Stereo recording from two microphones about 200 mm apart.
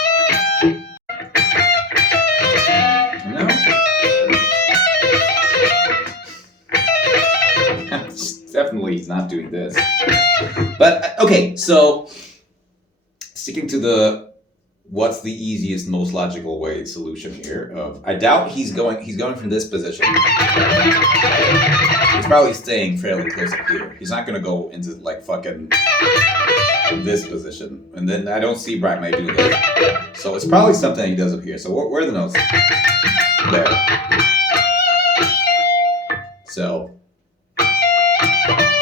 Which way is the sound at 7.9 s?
Centre (ahead or behind).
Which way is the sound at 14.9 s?
Centre (ahead or behind).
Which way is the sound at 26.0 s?
50° left (ahead or behind).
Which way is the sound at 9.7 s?
50° left (ahead or behind).